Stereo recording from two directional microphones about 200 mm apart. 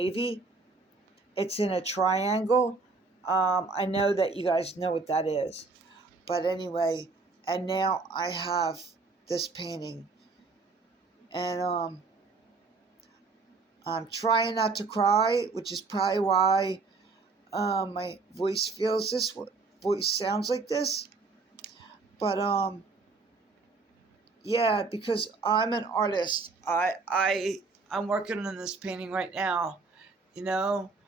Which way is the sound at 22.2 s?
25° left (ahead or behind).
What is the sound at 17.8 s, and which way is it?
Speech, 30° left (ahead or behind).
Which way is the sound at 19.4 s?
20° left (ahead or behind).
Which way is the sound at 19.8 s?
30° left (ahead or behind).